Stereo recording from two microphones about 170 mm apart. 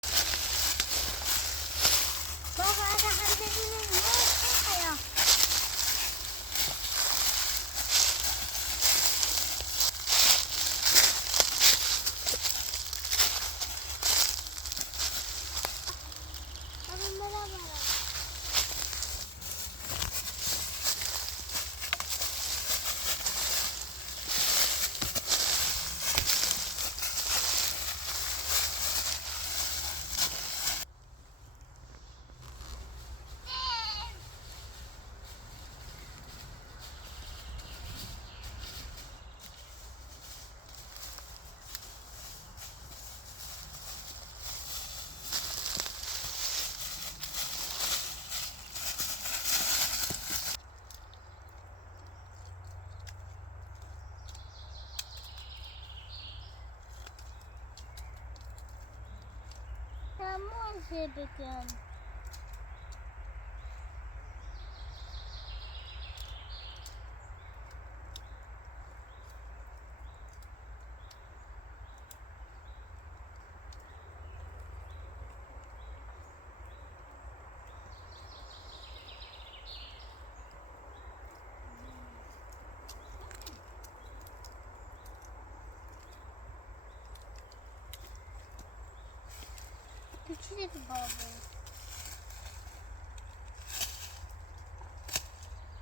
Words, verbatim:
Baba daha demin ne yapıyor? Şey bekliyorum. Küçük bir baba.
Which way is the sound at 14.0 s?
5° right (ahead or behind).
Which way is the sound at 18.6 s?
5° left (ahead or behind).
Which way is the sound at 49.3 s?
15° left (ahead or behind).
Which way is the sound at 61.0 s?
30° left (ahead or behind).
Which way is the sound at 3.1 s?
10° left (ahead or behind).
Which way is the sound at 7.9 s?
Centre (ahead or behind).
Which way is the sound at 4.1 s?
Centre (ahead or behind).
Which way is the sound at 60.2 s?
30° left (ahead or behind).